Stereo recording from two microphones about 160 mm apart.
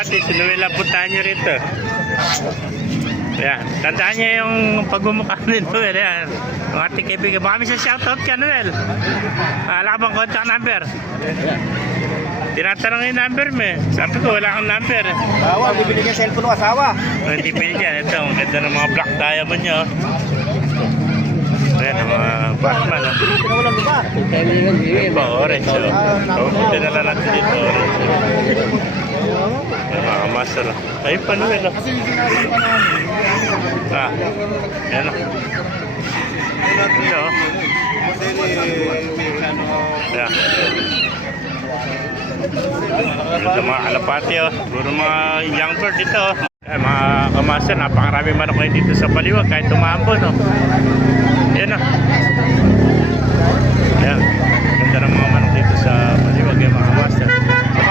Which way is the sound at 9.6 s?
25° right (ahead or behind).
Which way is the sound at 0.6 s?
5° right (ahead or behind).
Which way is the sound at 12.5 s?
5° right (ahead or behind).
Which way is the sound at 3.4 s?
Centre (ahead or behind).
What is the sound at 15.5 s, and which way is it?
Speech, 30° left (ahead or behind).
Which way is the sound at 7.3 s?
25° right (ahead or behind).